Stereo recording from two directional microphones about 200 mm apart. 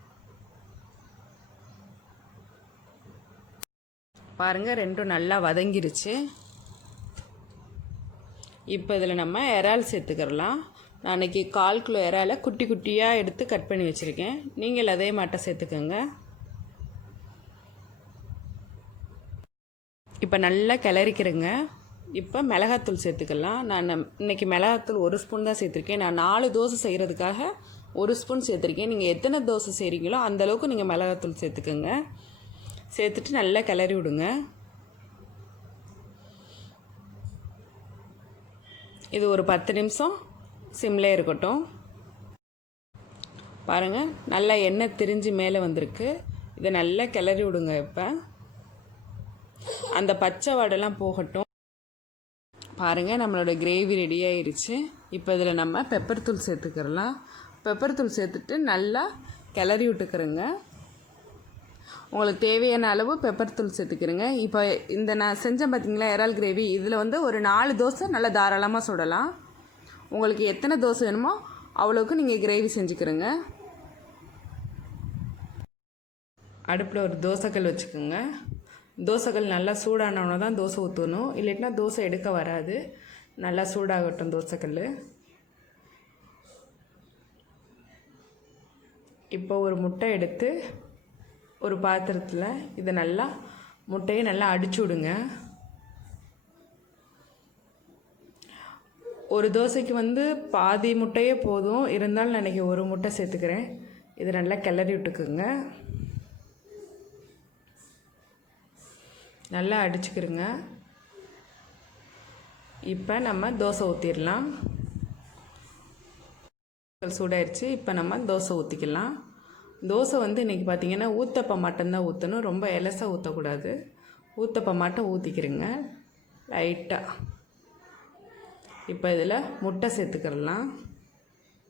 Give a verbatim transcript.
பாருங்கள், ரெண்டும் நல்லா வதங்கிருச்சு. இப்போ இதில் நம்ம இறால் சேர்த்துக்கிறலாம். நான் அன்றைக்கி கால் கிலோ இறாலை குட்டி குட்டியாக எடுத்து கட் பண்ணி வச்சுருக்கேன். நீங்கள் அதே மாட்டை சேர்த்துக்கோங்க. இப்போ நல்லா கிளறிக்கிறேங்க. இப்போ மிளகாத்தூள் சேர்த்துக்கலாம். நான் இன்றைக்கி மிளகாத்தூள் ஒரு ஸ்பூன் தான் சேர்த்துருக்கேன். நான் நாலு தோசை செய்கிறதுக்காக ஒரு ஸ்பூன் சேர்த்துருக்கேன். நீங்கள் எத்தனை தோசை செய்கிறீங்களோ அந்தளவுக்கு நீங்கள் மிளகாத்தூள் சேர்த்துக்கோங்க. சேர்த்துட்டு நல்லா கிளறி விடுங்க. இது ஒரு பத்து நிமிஷம் சிம்லே இருக்கட்டும். பாருங்கள், நல்லா எண்ணெய் திரிஞ்சு மேலே வந்திருக்கு. இதை நல்லா கிளறி விடுங்க. இப்போ அந்த பச்சை வாடெல்லாம் போகட்டும். பாருங்கள், நம்மளோட கிரேவி ரெடி ஆயிடுச்சு. இப்போ இதில் நம்ம பெப்பர் தூள் சேர்த்துக்கிறலாம். பெப்பர் தூள் சேர்த்துட்டு நல்லா கிளறி விட்டுக்கிறேங்க. உங்களுக்கு தேவையான அளவு பெப்பர் தூள் சேர்த்துக்கிறேங்க. இப்போ இந்த நான் செஞ்சேன் பார்த்தீங்களா இறால் கிரேவி, இதில் வந்து ஒரு நாலு தோசை நல்லா தாராளமாக சுடலாம். உங்களுக்கு எத்தனை தோசை வேணுமோ அவ்வளோக்கு நீங்கள் கிரேவி செஞ்சுக்கிறேங்க. அடுப்பில் ஒரு தோசைக்கல் வச்சுக்கோங்க. தோசைக்கல் நல்லா சூடானோன்னா தான் தோசை ஊற்றணும், இல்லைன்னா தோசை எடுக்க வராது. நல்லா சூடாகட்டும் தோசைக்கல். இப்போ ஒரு முட்டை எடுத்து ஒரு பாத்திரத்தில் இதை நல்லா முட்டையை நல்லா அடிச்சு விடுங்க. ஒரு தோசைக்கு வந்து பாதி முட்டையே போதும், இருந்தாலும் நான் இன்றைக்கி ஒரு முட்டை சேர்த்துக்கிறேன். இதை நல்லா கிளறி விட்டுக்குங்க. நல்லா அடிச்சுக்கிறங்க. இப்போ நம்ம தோசை ஊற்றிடலாம். சூடாயிடுச்சு. இப்போ நம்ம தோசை ஊற்றிக்கலாம். தோசை வந்து இன்றைக்கி பார்த்திங்கன்னா ஊத்தப்பம் மட்டும்தான் ஊற்றணும், ரொம்ப எலசாக ஊற்றக்கூடாது. ஊத்தப்பம் மட்டும் ஊற்றிக்கிறங்க லைட்டாக. இப்போ இதில் முட்டை சேர்த்துக்கிறலாம்.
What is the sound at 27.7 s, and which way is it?
Speech, 20° left (ahead or behind).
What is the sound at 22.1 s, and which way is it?
Speech, 35° left (ahead or behind).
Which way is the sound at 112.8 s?
30° left (ahead or behind).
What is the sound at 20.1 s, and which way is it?
A woman's voice, 40° left (ahead or behind).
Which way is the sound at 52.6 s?
25° left (ahead or behind).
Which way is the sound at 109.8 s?
30° left (ahead or behind).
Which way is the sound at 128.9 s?
25° left (ahead or behind).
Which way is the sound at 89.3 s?
35° left (ahead or behind).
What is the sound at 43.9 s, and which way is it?
A woman's voice, 30° left (ahead or behind).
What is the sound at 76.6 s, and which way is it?
A woman's voice, 35° left (ahead or behind).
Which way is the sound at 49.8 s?
35° left (ahead or behind).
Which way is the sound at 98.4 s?
35° left (ahead or behind).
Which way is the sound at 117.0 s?
30° left (ahead or behind).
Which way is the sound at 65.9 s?
20° left (ahead or behind).